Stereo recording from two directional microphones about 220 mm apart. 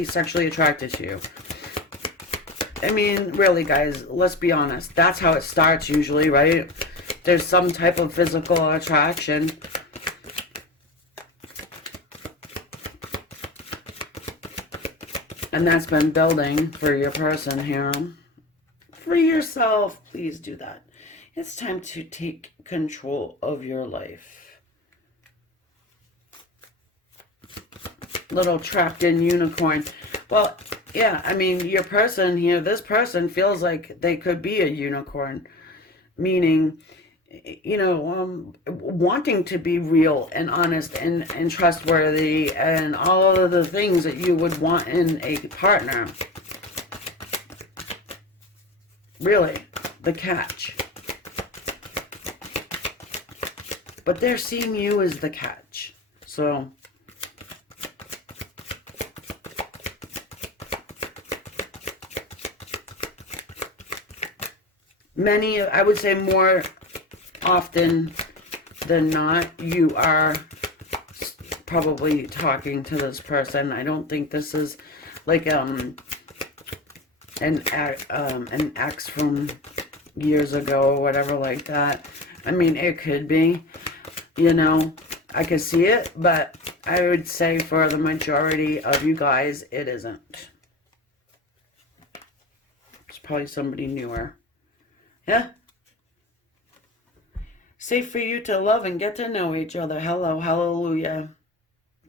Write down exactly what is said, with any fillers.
sexually attracted to you. I mean, really, guys, let's be honest. That's how it starts usually, right? There's some type of physical attraction. And that's been building for your person here. For yourself, please do that. It's time to take control of your life. Little trapped in unicorn. Well, yeah, I mean, your person here, this person feels like they could be a unicorn. Meaning, you know, um, wanting to be real and honest and, and trustworthy and all of the things that you would want in a partner. Really, the catch. But they're seeing you as the catch. So, many, I would say more often than not, you are probably talking to this person. I don't think this is like um an um an ex from years ago or whatever like that. I mean, it could be, you know, I could see it, but I would say for the majority of you guys, it isn't. It's probably somebody newer. Yeah. Safe for you to love and get to know each other. Hello, hallelujah.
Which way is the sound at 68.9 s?
45° left (ahead or behind).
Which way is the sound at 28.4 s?
40° left (ahead or behind).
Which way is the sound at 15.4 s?
45° left (ahead or behind).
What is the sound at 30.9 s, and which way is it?
Speech, 40° left (ahead or behind).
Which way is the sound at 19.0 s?
45° left (ahead or behind).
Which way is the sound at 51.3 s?
25° left (ahead or behind).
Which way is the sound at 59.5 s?
30° left (ahead or behind).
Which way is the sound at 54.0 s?
45° left (ahead or behind).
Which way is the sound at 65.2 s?
45° left (ahead or behind).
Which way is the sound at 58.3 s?
30° left (ahead or behind).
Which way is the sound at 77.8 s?
45° left (ahead or behind).